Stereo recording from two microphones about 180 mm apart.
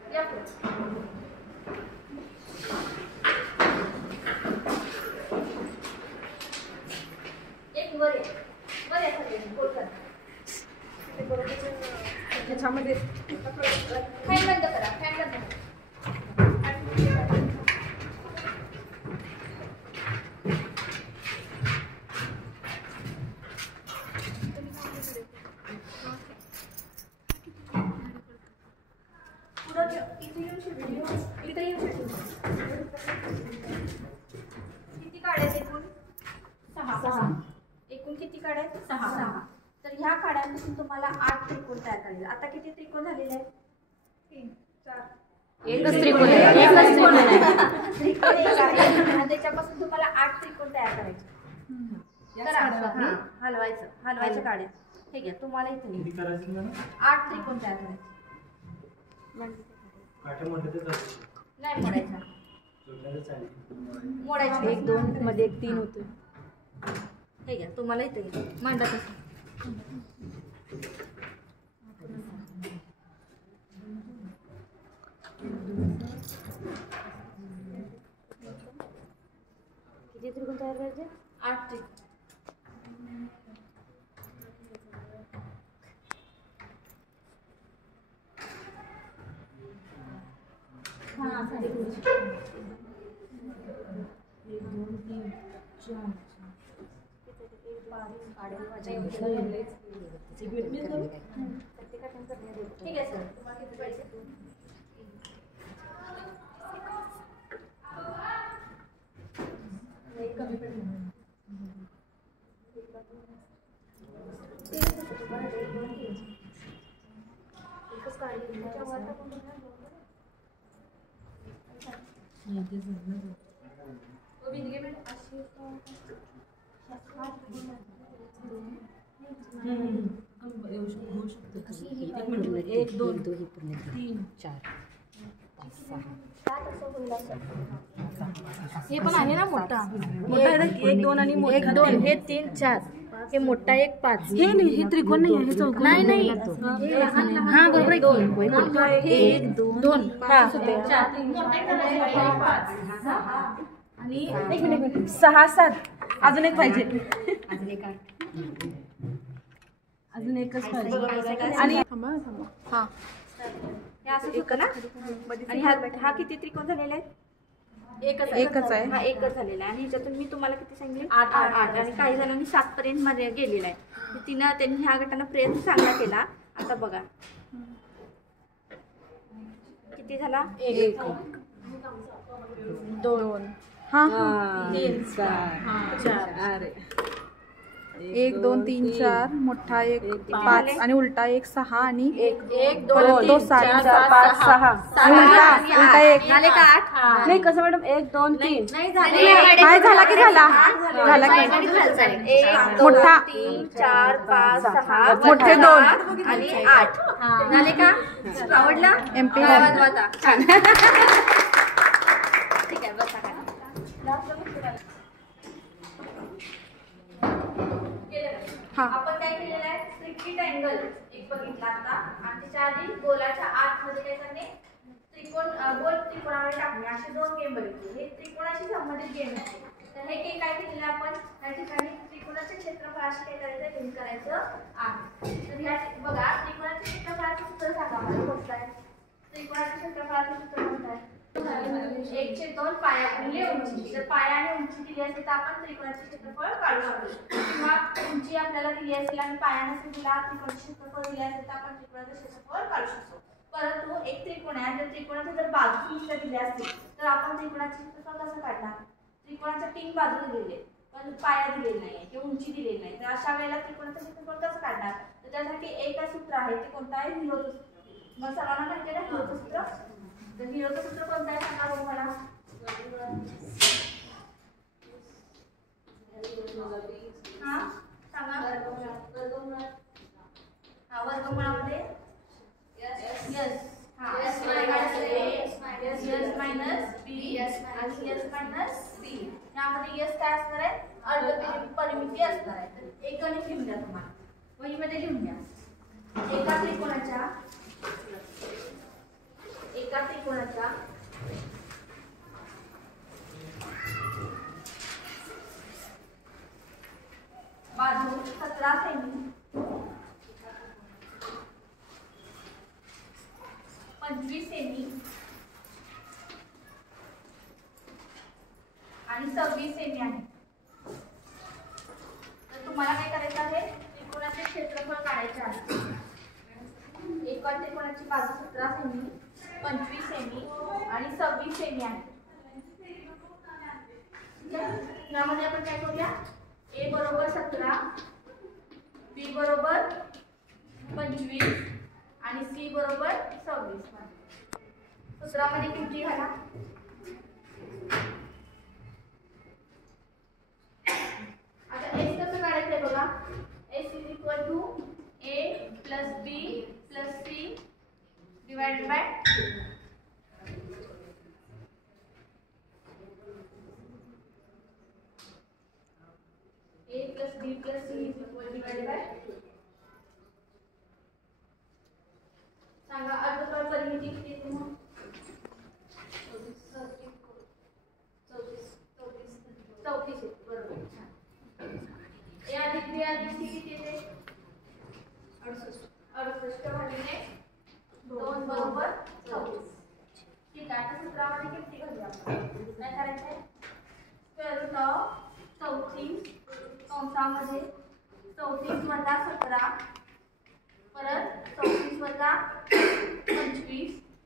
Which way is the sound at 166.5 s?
35° left (ahead or behind).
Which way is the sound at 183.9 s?
20° right (ahead or behind).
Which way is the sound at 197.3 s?
10° right (ahead or behind).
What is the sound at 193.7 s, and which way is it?
A woman's voice, 30° left (ahead or behind).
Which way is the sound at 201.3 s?
40° left (ahead or behind).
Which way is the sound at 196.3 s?
55° left (ahead or behind).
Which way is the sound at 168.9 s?
35° left (ahead or behind).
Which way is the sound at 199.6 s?
10° right (ahead or behind).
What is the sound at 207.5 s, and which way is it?
A woman's voice, 60° left (ahead or behind).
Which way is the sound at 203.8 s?
45° left (ahead or behind).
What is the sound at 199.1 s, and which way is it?
A woman's voice, 45° left (ahead or behind).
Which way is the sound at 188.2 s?
15° right (ahead or behind).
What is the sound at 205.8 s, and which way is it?
A woman's voice, 45° left (ahead or behind).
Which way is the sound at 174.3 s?
45° left (ahead or behind).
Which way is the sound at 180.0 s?
40° left (ahead or behind).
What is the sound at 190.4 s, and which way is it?
A woman's voice, 15° right (ahead or behind).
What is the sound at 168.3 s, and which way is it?
Speech, 20° right (ahead or behind).